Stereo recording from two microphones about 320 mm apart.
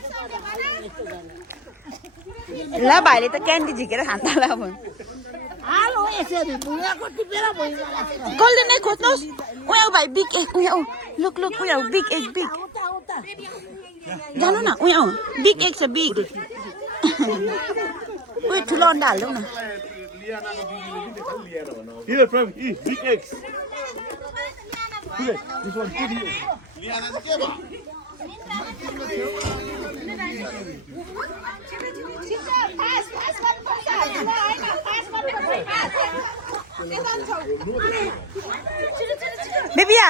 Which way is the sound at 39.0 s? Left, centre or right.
Right.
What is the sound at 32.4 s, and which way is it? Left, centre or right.
Chatter, right.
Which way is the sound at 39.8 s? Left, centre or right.
Centre.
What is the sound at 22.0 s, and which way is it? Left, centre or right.
Speech, right.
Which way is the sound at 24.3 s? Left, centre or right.
Right.